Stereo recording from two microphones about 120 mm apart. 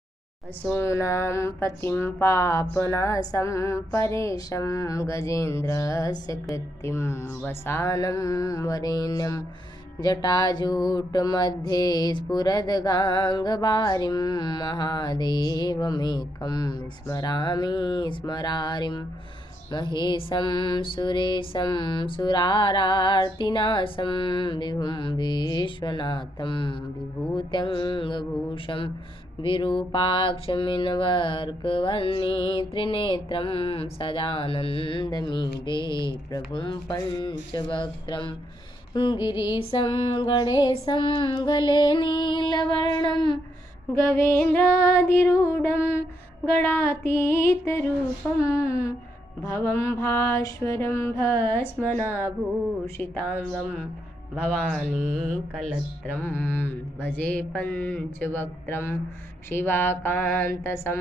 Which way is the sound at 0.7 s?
25° left (ahead or behind).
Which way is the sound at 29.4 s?
45° left (ahead or behind).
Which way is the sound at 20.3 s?
40° left (ahead or behind).